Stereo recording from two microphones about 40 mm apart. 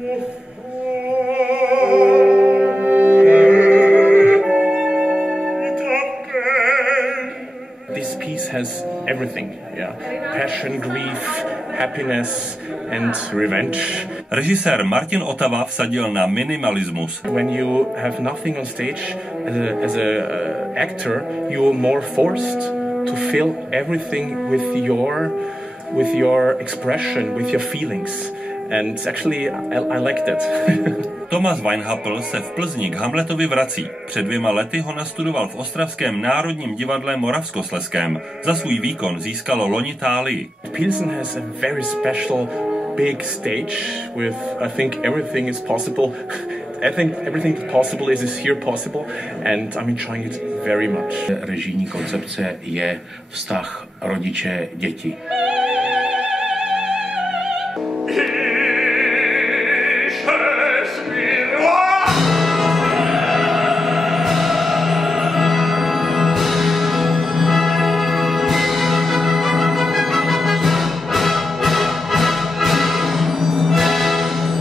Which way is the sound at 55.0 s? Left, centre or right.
Centre.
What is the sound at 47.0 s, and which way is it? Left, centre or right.
Speech, centre.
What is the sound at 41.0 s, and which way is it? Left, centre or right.
Speech, centre.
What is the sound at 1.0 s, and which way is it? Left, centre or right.
Music, right.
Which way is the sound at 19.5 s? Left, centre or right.
Centre.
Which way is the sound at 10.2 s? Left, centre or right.
Centre.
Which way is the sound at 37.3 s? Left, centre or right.
Right.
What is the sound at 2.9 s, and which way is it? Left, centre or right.
Music, right.